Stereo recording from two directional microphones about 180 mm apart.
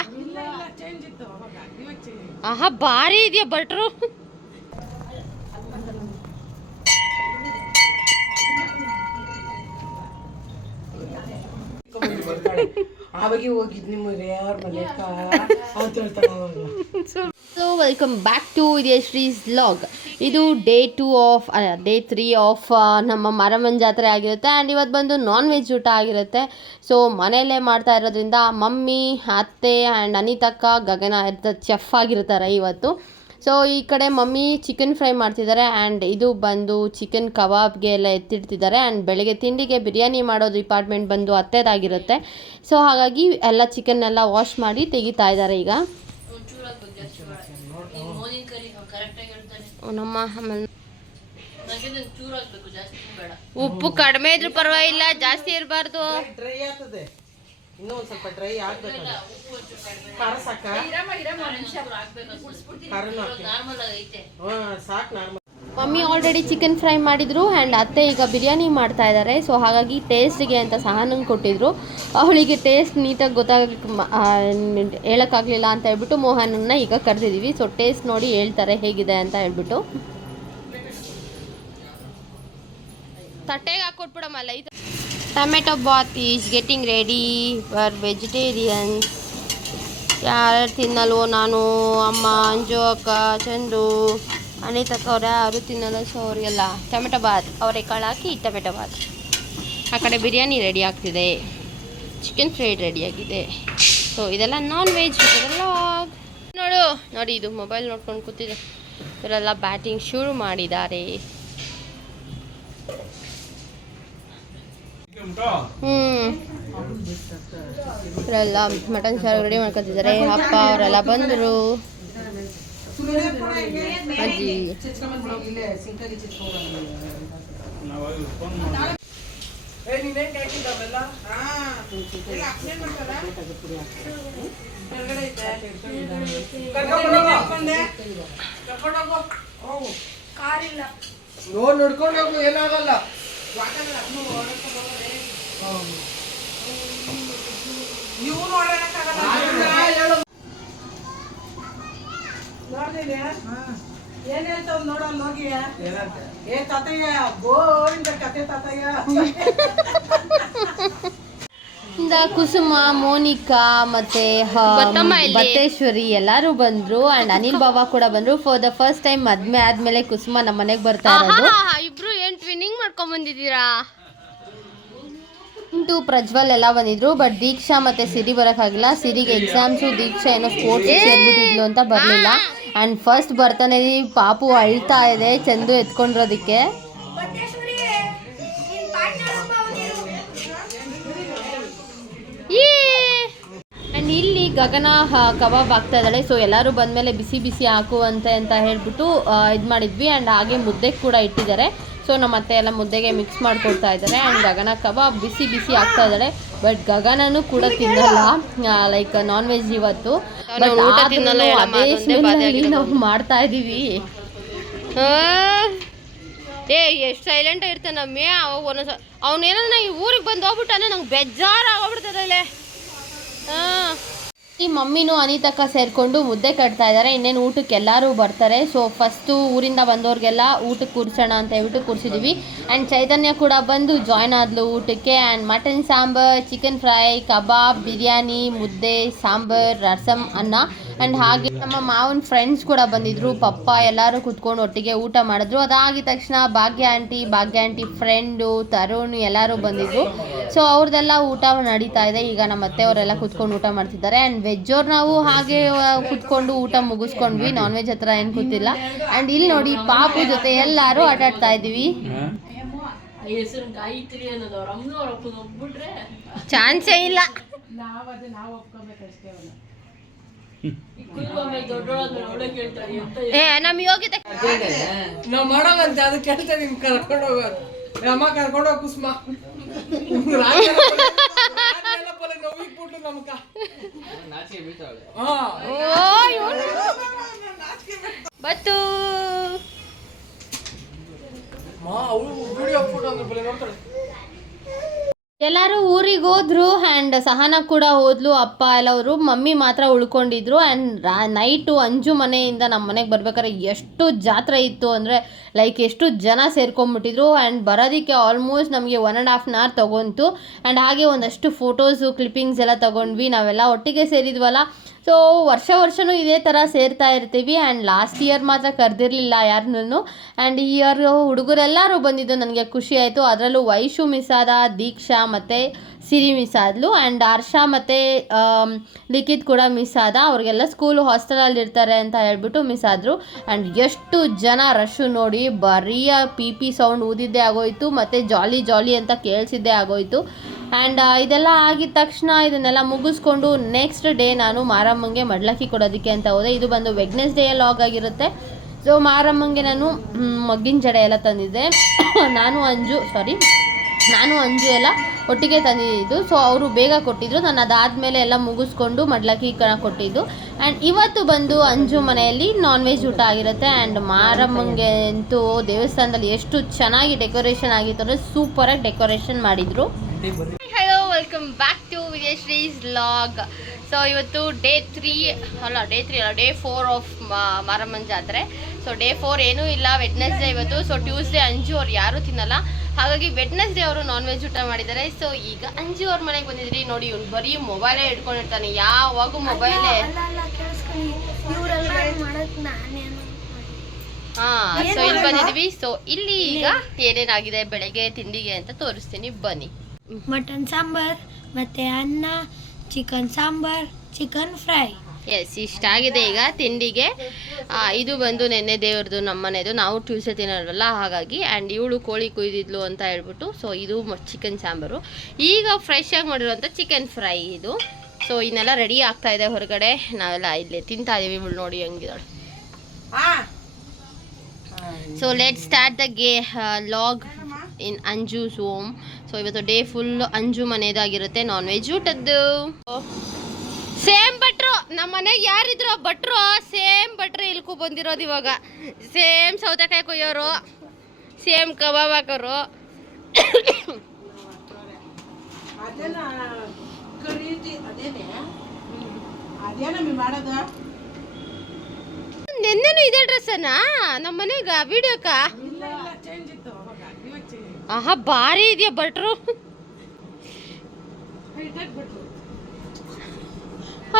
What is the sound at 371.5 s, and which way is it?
A woman's voice, 5° left (ahead or behind).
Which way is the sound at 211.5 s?
25° right (ahead or behind).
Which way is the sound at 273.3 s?
10° left (ahead or behind).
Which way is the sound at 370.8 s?
5° left (ahead or behind).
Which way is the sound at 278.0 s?
70° left (ahead or behind).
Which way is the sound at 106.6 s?
5° left (ahead or behind).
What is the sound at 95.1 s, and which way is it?
A woman's voice, centre (ahead or behind).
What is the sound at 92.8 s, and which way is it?
A woman's voice, centre (ahead or behind).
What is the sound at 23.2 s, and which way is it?
Speech, 25° right (ahead or behind).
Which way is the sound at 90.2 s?
5° left (ahead or behind).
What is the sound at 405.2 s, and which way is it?
A woman's voice, 5° right (ahead or behind).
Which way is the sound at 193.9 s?
35° right (ahead or behind).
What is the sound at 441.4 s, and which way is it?
A woman's voice, 5° left (ahead or behind).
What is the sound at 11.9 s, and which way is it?
Chuckle, 5° right (ahead or behind).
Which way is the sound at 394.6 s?
Centre (ahead or behind).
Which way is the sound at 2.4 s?
15° left (ahead or behind).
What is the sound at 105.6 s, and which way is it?
Dishes, 10° left (ahead or behind).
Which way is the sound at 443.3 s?
Centre (ahead or behind).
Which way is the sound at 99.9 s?
Centre (ahead or behind).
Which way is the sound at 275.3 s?
55° left (ahead or behind).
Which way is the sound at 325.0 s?
30° right (ahead or behind).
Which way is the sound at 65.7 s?
35° right (ahead or behind).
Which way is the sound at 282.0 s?
45° left (ahead or behind).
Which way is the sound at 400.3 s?
30° left (ahead or behind).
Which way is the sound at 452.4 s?
20° left (ahead or behind).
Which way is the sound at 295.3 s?
35° right (ahead or behind).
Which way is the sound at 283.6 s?
10° right (ahead or behind).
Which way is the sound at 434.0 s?
5° left (ahead or behind).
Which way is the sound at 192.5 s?
Centre (ahead or behind).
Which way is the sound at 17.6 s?
40° right (ahead or behind).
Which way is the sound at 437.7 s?
20° left (ahead or behind).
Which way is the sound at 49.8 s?
5° right (ahead or behind).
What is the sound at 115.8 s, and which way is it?
Speech, 35° right (ahead or behind).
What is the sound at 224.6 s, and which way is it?
A woman's voice, 20° right (ahead or behind).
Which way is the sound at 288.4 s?
15° left (ahead or behind).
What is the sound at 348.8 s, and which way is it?
Speech, 25° right (ahead or behind).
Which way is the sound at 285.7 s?
10° right (ahead or behind).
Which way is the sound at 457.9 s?
15° left (ahead or behind).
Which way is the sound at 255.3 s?
25° right (ahead or behind).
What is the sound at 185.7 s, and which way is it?
A woman's voice, 20° right (ahead or behind).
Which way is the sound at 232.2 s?
25° right (ahead or behind).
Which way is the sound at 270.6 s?
45° right (ahead or behind).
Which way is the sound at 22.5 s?
25° right (ahead or behind).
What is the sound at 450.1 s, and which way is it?
A woman's voice, 20° right (ahead or behind).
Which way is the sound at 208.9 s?
30° right (ahead or behind).